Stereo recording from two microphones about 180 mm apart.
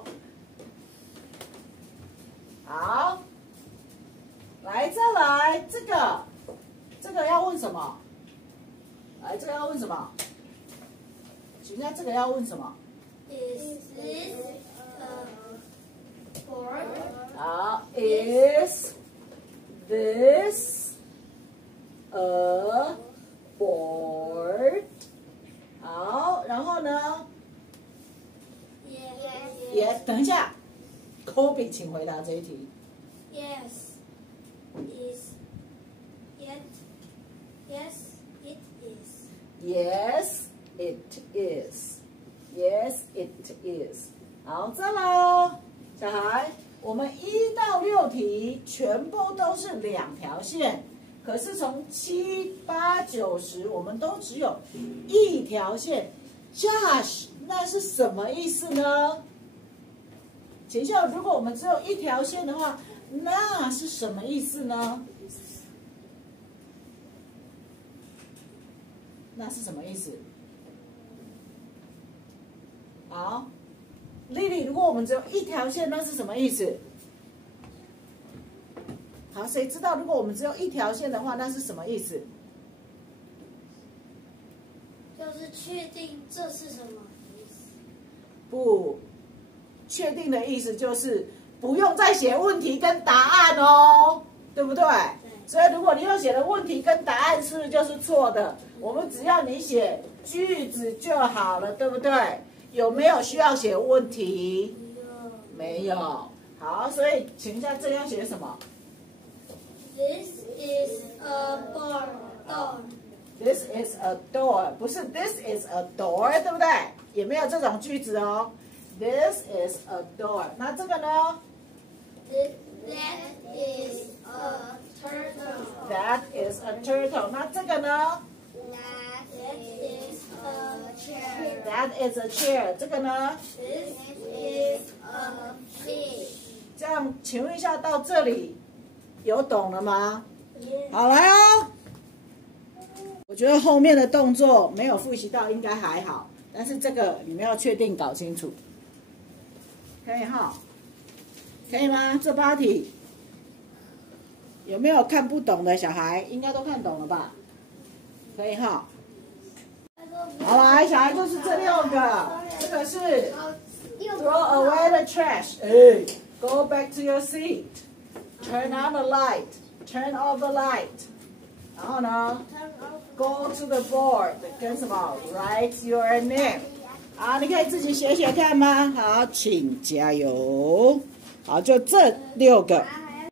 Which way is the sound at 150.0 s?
85° right.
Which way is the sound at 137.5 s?
5° left (ahead or behind).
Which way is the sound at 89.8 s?
20° right (ahead or behind).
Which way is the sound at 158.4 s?
50° right (ahead or behind).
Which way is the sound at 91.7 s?
20° right (ahead or behind).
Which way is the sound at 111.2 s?
25° left (ahead or behind).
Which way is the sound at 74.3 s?
30° left (ahead or behind).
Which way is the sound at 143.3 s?
50° left (ahead or behind).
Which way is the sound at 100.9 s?
10° left (ahead or behind).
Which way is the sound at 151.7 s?
75° right (ahead or behind).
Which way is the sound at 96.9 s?
Centre (ahead or behind).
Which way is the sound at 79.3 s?
20° right (ahead or behind).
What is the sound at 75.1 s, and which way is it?
A woman's voice, 15° left (ahead or behind).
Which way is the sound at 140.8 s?
40° left (ahead or behind).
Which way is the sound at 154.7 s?
50° right (ahead or behind).